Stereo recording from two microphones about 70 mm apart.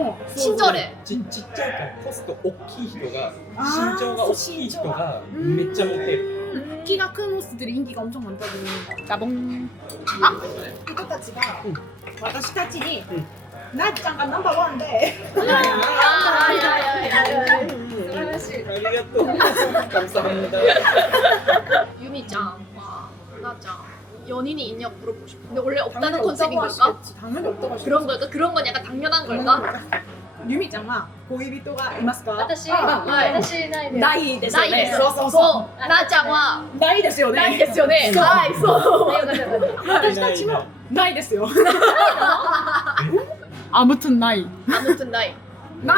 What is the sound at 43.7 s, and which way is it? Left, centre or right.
A woman's voice, left.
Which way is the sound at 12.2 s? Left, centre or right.
Left.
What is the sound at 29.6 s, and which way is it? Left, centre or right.
A woman's voice, left.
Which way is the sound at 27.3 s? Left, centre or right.
Left.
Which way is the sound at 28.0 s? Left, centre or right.
Centre.